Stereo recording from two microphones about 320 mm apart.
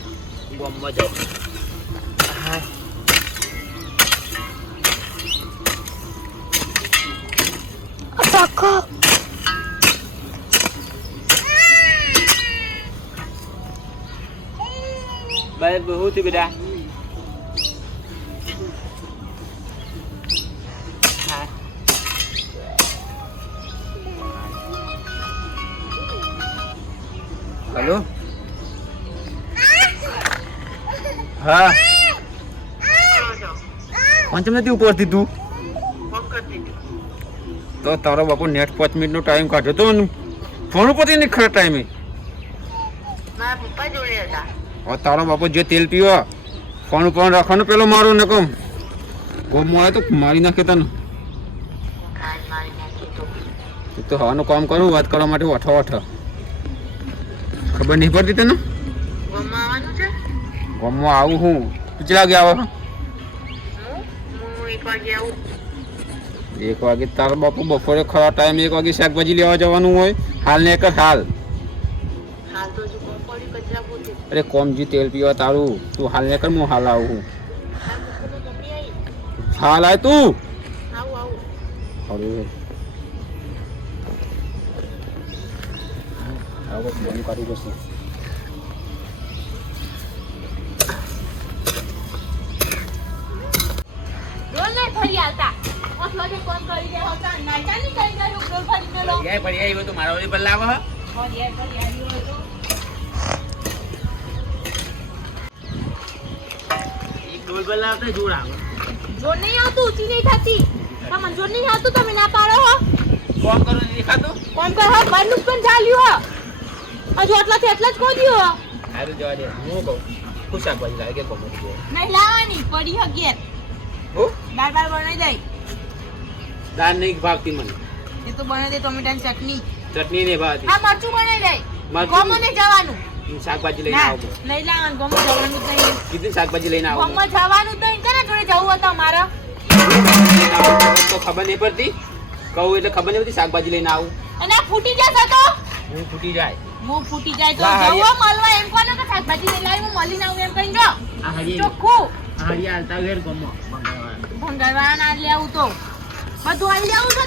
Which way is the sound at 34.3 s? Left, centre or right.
Centre.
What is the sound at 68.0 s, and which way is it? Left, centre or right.
A man's voice, centre.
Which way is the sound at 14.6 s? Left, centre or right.
Right.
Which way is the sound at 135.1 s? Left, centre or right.
Centre.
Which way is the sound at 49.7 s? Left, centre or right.
Left.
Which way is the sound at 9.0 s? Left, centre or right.
Centre.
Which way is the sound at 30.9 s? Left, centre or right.
Right.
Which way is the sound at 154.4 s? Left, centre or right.
Centre.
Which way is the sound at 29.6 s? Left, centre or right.
Right.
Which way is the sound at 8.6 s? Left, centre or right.
Right.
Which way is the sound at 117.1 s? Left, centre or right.
Centre.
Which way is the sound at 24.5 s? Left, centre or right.
Centre.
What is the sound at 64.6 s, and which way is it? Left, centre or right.
Speech, centre.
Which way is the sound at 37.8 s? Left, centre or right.
Centre.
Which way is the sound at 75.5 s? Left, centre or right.
Centre.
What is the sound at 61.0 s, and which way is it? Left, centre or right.
A man's voice, centre.